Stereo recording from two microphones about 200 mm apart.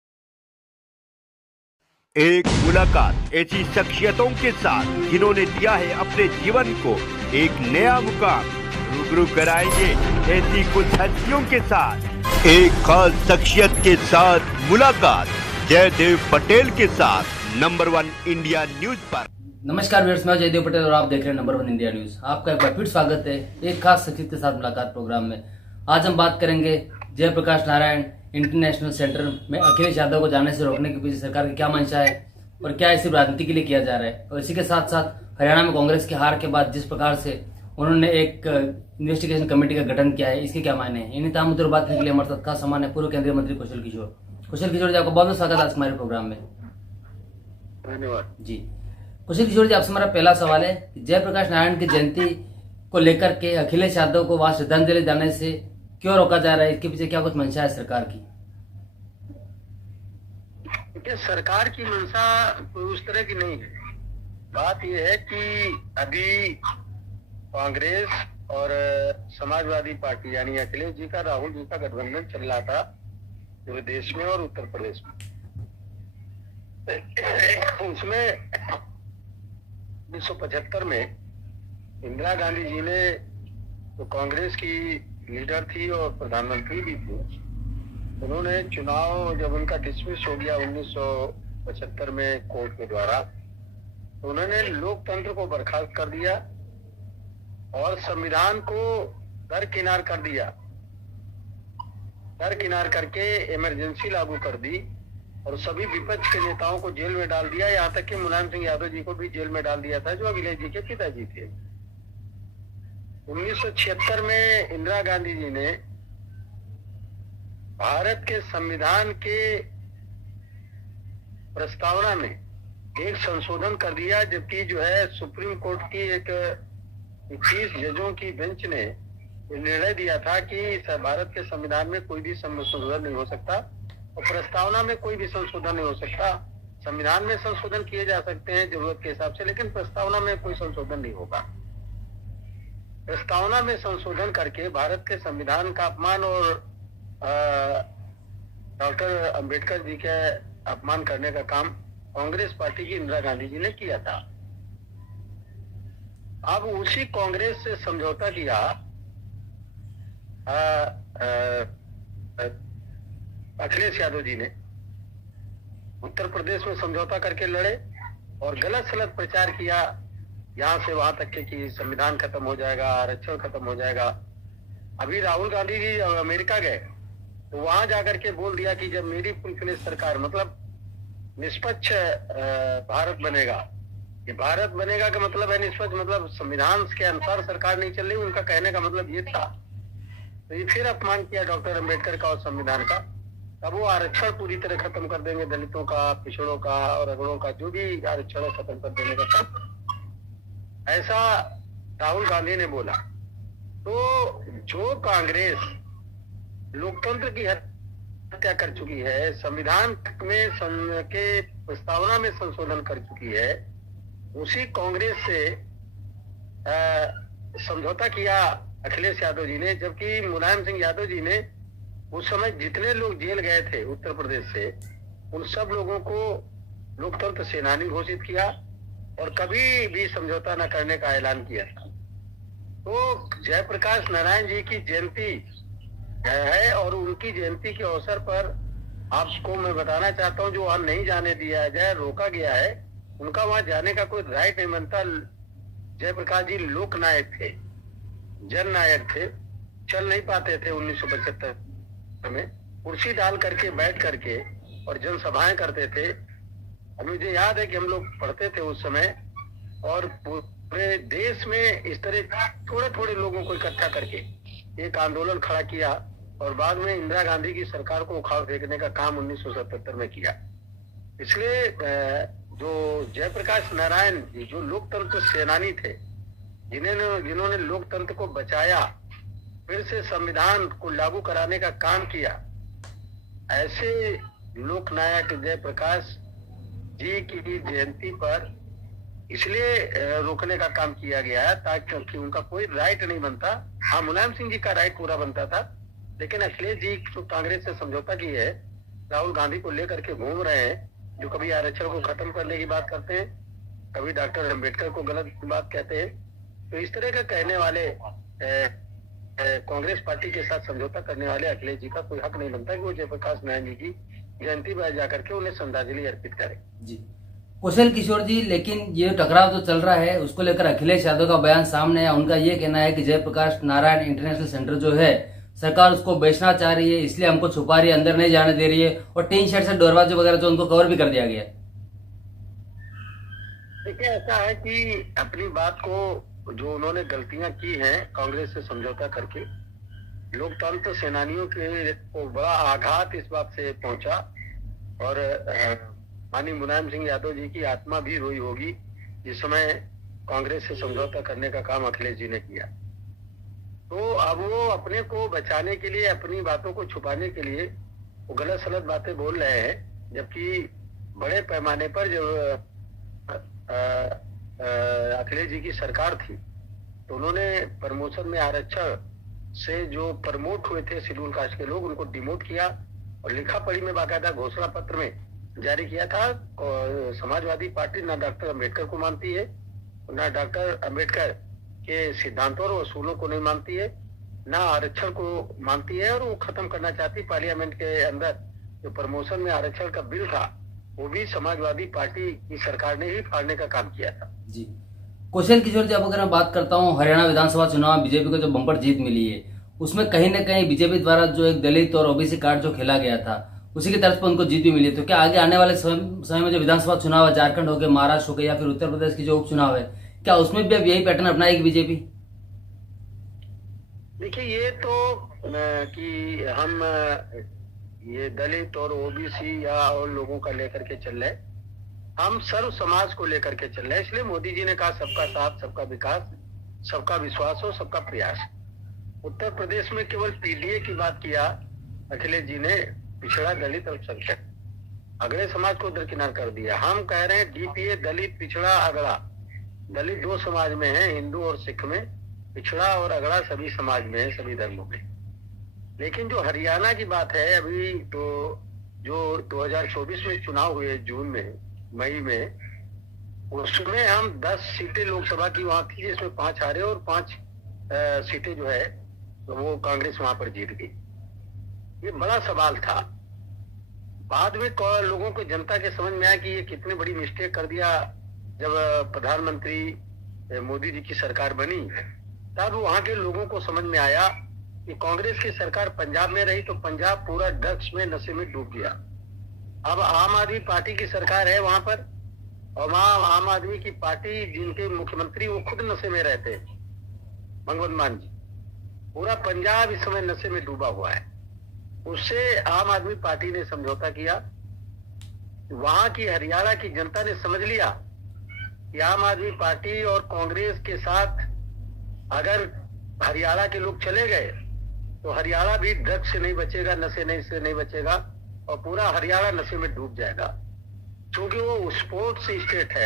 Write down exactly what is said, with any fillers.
एक मुलाकात ऐसी शख्सियतों के साथ जिन्होंने दिया है अपने जीवन को एक नया मुकाम। रूबरू कराएंगे ऐसी कुछ हस्तियों के साथ एक खास शख्सियत के साथ मुलाकात जयदेव पटेल के साथ नंबर वन इंडिया न्यूज पर। नमस्कार व्यूअर्स, मैं जयदेव पटेल और आप देख रहे हैं नंबर वन इंडिया न्यूज। आपका एक बार फिर स्वागत है एक खास शख्सियत के साथ मुलाकात प्रोग्राम में। आज हम बात करेंगे जयप्रकाश नारायण इंटरनेशनल सेंटर में अखिलेश यादव को जाने से रोकने के पीछे सरकार की क्या मंशा है और क्या इसी राजनीति के लिए किया जा रहा है। और इसी के साथ साथ हरियाणा में कांग्रेस की हार के बाद जिस प्रकार से उन्होंने एक इन्वेस्टिगेशन कमेटी का गठन किया है, इसके क्या मायने हैं। इन्हीं तमाम मुद्दों पर बात करने के लिए हमारे साथ खास सामान है पूर्व केंद्रीय मंत्री कुशल किशोर। कुशल किशोर जी, आपका बहुत बहुत स्वागत है आज हमारे प्रोग्राम में। धन्यवाद जी। कुशल किशोर जी, आपसे हमारा पहला सवाल है, जयप्रकाश नारायण की जयंती को लेकर के अखिलेश यादव को वहां श्रद्धांजलि जाने से क्यों रोका जा रहा है, इसके पीछे क्या कुछ मंशा है सरकार की। देखिए, सरकार की मंशा कोई उस तरह की नहीं है। बात यह है कि अभी कांग्रेस और समाजवादी पार्टी यानी अखिलेश जी का राहुल जी का गठबंधन चल रहा था पूरे देश में और उत्तर प्रदेश में। उसमें उन्नीस सौ पचहत्तर में इंदिरा गांधी जी ने तो कांग्रेस की लीडर थी और प्रधानमंत्री भी थी, उन्होंने चुनाव जब उनका डिसमिस हो गया उन्नीस सौ पचहत्तर में कोर्ट के द्वारा, तो उन्होंने लोकतंत्र को बर्खास्त कर दिया और संविधान को दरकिनार कर दिया। दरकिनार करके इमरजेंसी लागू कर दी और सभी विपक्ष के नेताओं को जेल में डाल दिया। यहाँ तक कि मुलायम सिंह यादव जी को भी जेल में डाल दिया था, जो अखिलेश जी के पिताजी थे। उन्नीस सौ छिहत्तर में इंदिरा गांधी जी ने भारत के संविधान के प्रस्तावना में एक संशोधन कर दिया, जबकि जो है सुप्रीम कोर्ट की एक इक्कीस जजों की बेंच ने निर्णय दिया था कि भारत के संविधान में कोई भी संशोधन नहीं हो सकता और प्रस्तावना में कोई भी संशोधन नहीं हो सकता। संविधान में संशोधन किए जा सकते हैं जरूरत के हिसाब से, लेकिन प्रस्तावना में कोई संशोधन नहीं होगा। प्रस्तावना में संशोधन करके भारत के संविधान का अपमान और डॉक्टर अंबेडकर जी के अपमान करने का काम कांग्रेस पार्टी की इंदिरा गांधी जी ने किया था। अब उसी कांग्रेस से समझौता किया अखिलेश यादव जी ने, उत्तर प्रदेश में समझौता करके लड़े और गलत सलत प्रचार किया यहाँ से वहां तक के कि संविधान खत्म हो जाएगा, आरक्षण खत्म हो जाएगा। अभी राहुल गांधी जी अमेरिका गए तो वहां जाकर के बोल दिया कि जब मेरी फुल सरकार मतलब निष्पक्ष भारत बनेगा, ये भारत बनेगा का मतलब है निष्पक्ष, मतलब संविधान के अनुसार सरकार नहीं चल रही, उनका कहने का मतलब ये था। तो ये फिर अपमान किया डॉक्टर अंबेडकर का और संविधान का। अब वो आरक्षण पूरी तरह खत्म कर देंगे, दलितों का, पिछड़ों का और अगड़ों का जो भी आरक्षण है खत्म कर देने का सब, ऐसा राहुल गांधी ने बोला। तो जो कांग्रेस लोकतंत्र की हत्या कर चुकी है, संविधान में सं, के प्रस्तावना में संशोधन कर चुकी है, उसी कांग्रेस से समझौता किया अखिलेश यादव जी ने। जबकि मुलायम सिंह यादव जी ने उस समय जितने लोग जेल गए थे उत्तर प्रदेश से, उन सब लोगों को लोकतंत्र सेनानी घोषित किया और कभी भी समझौता न करने का ऐलान किया था। तो जयप्रकाश नारायण जी की जयंती है और उनकी जयंती के अवसर पर आपको मैं बताना चाहता हूं, जो वहां नहीं जाने दिया जाए, रोका गया है, उनका वहां जाने का कोई राइट नहीं बनता। जयप्रकाश जी लोक नायक थे, जन नायक थे, चल नहीं पाते थे उन्नीस सौ पचहत्तर में, कुर्सी डाल करके बैठ करके और जनसभाएं करते थे। अब मुझे याद है कि हम लोग पढ़ते थे उस समय और पूरे देश में इस तरह थोड़े थोड़े लोगों को इकट्ठा करके एक आंदोलन खड़ा किया और बाद में इंदिरा गांधी की सरकार को उखाड़ फेंकने का काम उन्नीस सौ सतहत्तर में किया। इसलिए जो जयप्रकाश नारायण जी जो लोकतंत्र सेनानी थे, जिन्होंने जिन्होंने लोकतंत्र को बचाया, फिर से संविधान को लागू कराने का काम किया, ऐसे लोकनायक जयप्रकाश जी की जयंती पर इसलिए रोकने का काम किया गया है ताकि उनका कोई राइट नहीं बनता। हाँ, मुलायम सिंह जी का राइट पूरा बनता था, लेकिन अखिलेश जी जो कांग्रेस से समझौता की है, राहुल गांधी को लेकर के घूम रहे हैं, जो कभी आरक्षण को खत्म करने की बात करते हैं, कभी डॉक्टर अम्बेडकर को गलत बात कहते हैं। तो इस तरह का कहने वाले कांग्रेस पार्टी के साथ समझौता करने वाले अखिलेश जी का कोई हक नहीं बनता कि वो जयप्रकाश नारायण जी की जयंती पर जाकर के उन्हें श्रद्धांजलि अर्पित करें। जी कुशल किशोर जी, लेकिन ये टकराव जो चल रहा है उसको लेकर अखिलेश यादव का बयान सामने है। उनका ये कहना है कि जयप्रकाश नारायण इंटरनेशनल सेंटर जो है सरकार उसको बेचना चाह रही है, इसलिए हमको छुपा रही है, अंदर नहीं जाने दे रही है, और टीन शेड से दरवाजे वगैरह जो उनको कवर भी कर दिया गया। देखिए, ऐसा है कि अपनी बात को जो उन्होंने गलतियां की हैं कांग्रेस से समझौता करके, लोकतंत्र सेनानियों के को बड़ा आघात इस बात से पहुंचा, और माननीय मुलायम सिंह यादव जी की आत्मा भी रोई होगी जिस समय कांग्रेस से समझौता करने का काम अखिलेश जी ने किया। तो अब वो अपने को बचाने के लिए, अपनी बातों को छुपाने के लिए वो गलत सलत बातें बोल रहे हैं, जबकि बड़े पैमाने पर जब अखिलेश जी की सरकार थी तो उन्होंने प्रमोशन में आरक्षण से जो प्रमोट हुए थे शेड्यूल कास्ट के लोग, उनको डिमोट किया और लिखा पढ़ी में बाकायदा घोषणा पत्र में जारी किया था। और समाजवादी पार्टी ना डॉक्टर अम्बेडकर को मानती है, ना डॉक्टर अम्बेडकर के सिद्धांतों और असूलों को नहीं मानती है, ना आरक्षण को मानती है, और वो खत्म करना चाहती। पार्लियामेंट के अंदर जो प्रमोशन में आरक्षण का बिल था वो भी समाजवादी पार्टी की सरकार ने ही फाड़ने का काम किया था। जी कुशल किशोर जी, अब अगर मैं बात करता हूँ हरियाणा विधानसभा चुनाव बीजेपी को जो बम्पर जीत मिली है, उसमें कहीं ना कहीं बीजेपी द्वारा जो एक दलित और ओबीसी कार्ड जो खेला गया था उसी की तरफ पर उनको जीत भी मिली। तो क्या आगे आने वाले समय में जो विधानसभा चुनाव है, झारखंड हो गया, महाराष्ट्र हो गया, या फिर उत्तर प्रदेश की जो उपचुनाव है, क्या उसमें भी अब यही पैटर्न अपनाएगी बीजेपी? देखिए, ये तो कि हम ये दलित और ओबीसी या और लोगों का लेकर के चल रहे, हम सर्व समाज को लेकर के चल रहे हैं। इसलिए मोदी जी ने कहा सबका साथ, सबका विकास, सबका विश्वास हो, सबका प्रयास। उत्तर प्रदेश में केवल पीडीए की बात किया अखिलेश जी ने, पिछड़ा, दलित, अल्पसंख्यक, अगड़े समाज को दरकिनार कर दिया। हम कह रहे हैं डीपीए दलित, पिछड़ा, अगड़ा, दलित दो समाज में है, हिंदू और सिख में, पिछड़ा और अगड़ा सभी समाज में है, सभी धर्मों में। लेकिन जो हरियाणा की बात है, अभी तो जो दो हजार चौबीस में चुनाव हुए जून में, मई में, उसमें हम दस सीटें लोकसभा की वहां थी, जिसमें पांच हारे और पांच सीटें जो है तो वो कांग्रेस वहां पर जीत गई। ये बड़ा सवाल था। बाद में लोगों को, जनता के समझ में आया कि ये कितनी बड़ी मिस्टेक कर दिया जब प्रधानमंत्री मोदी जी की सरकार बनी, तब वहां के लोगों को समझ में आया कि कांग्रेस की सरकार पंजाब में रही तो पंजाब पूरा ड्रग्स में, नशे में डूब गया। अब आम आदमी पार्टी की सरकार है वहां पर, और वहां आम आदमी की पार्टी जिनके मुख्यमंत्री वो खुद नशे में रहते हैं, भगवंत मान जी, पूरा पंजाब इस समय नशे में डूबा हुआ है। उससे आम आदमी पार्टी ने समझौता किया। वहां की हरियाणा की जनता ने समझ लिया कि आम आदमी पार्टी और कांग्रेस के साथ अगर हरियाणा के लोग चले गए तो हरियाणा भी ड्रग्स से नहीं बचेगा, नशे नहीं से नहीं बचेगा, और पूरा हरियाणा नशे में डूब जाएगा, क्योंकि वो स्पोर्ट्स स्टेट है।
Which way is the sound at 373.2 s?
35° right (ahead or behind).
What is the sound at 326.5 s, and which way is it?
Speech, 5° left (ahead or behind).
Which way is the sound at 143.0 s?
35° right (ahead or behind).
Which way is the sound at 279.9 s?
35° right (ahead or behind).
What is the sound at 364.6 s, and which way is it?
A man's voice, 35° right (ahead or behind).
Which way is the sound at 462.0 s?
35° right (ahead or behind).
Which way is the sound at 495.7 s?
35° right (ahead or behind).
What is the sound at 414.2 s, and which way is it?
Speech, 35° right (ahead or behind).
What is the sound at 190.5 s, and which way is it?
Speech, 35° right (ahead or behind).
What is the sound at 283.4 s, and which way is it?
A man's voice, 35° right (ahead or behind).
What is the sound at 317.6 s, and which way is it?
Speech, 5° left (ahead or behind).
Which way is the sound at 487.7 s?
35° right (ahead or behind).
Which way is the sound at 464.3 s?
35° right (ahead or behind).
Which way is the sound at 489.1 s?
35° right (ahead or behind).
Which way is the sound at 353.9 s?
35° right (ahead or behind).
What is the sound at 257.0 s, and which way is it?
A man's voice, 35° right (ahead or behind).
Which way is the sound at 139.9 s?
35° right (ahead or behind).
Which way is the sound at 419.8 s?
35° right (ahead or behind).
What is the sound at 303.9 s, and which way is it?
Speech, 35° right (ahead or behind).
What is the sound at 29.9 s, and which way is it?
A man's voice, 5° left (ahead or behind).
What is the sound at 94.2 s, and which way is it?
Speech, 35° right (ahead or behind).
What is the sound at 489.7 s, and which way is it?
A man's voice, 35° right (ahead or behind).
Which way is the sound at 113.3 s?
35° right (ahead or behind).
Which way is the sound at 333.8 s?
35° right (ahead or behind).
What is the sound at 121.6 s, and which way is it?
A man's voice, 35° right (ahead or behind).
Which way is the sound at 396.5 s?
5° left (ahead or behind).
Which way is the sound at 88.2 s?
35° right (ahead or behind).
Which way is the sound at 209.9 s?
35° right (ahead or behind).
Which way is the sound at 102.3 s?
35° right (ahead or behind).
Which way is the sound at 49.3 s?
5° left (ahead or behind).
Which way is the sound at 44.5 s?
5° left (ahead or behind).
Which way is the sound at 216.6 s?
35° right (ahead or behind).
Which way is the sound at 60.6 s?
35° right (ahead or behind).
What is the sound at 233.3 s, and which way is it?
A man's voice, 35° right (ahead or behind).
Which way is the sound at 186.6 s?
35° right (ahead or behind).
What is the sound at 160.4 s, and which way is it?
A man's voice, 35° right (ahead or behind).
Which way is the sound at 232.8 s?
35° right (ahead or behind).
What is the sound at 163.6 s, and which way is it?
Speech, 35° right (ahead or behind).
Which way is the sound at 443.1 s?
35° right (ahead or behind).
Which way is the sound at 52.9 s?
5° left (ahead or behind).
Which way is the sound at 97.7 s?
35° right (ahead or behind).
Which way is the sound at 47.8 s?
35° right (ahead or behind).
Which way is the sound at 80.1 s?
35° right (ahead or behind).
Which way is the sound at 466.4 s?
35° right (ahead or behind).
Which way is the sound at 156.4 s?
35° right (ahead or behind).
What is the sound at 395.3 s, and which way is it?
A man's voice, 5° left (ahead or behind).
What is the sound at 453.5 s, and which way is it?
Speech, 35° right (ahead or behind).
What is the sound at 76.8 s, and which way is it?
A man's voice, 35° right (ahead or behind).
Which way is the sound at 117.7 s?
35° right (ahead or behind).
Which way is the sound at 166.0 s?
35° right (ahead or behind).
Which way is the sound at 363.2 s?
35° right (ahead or behind).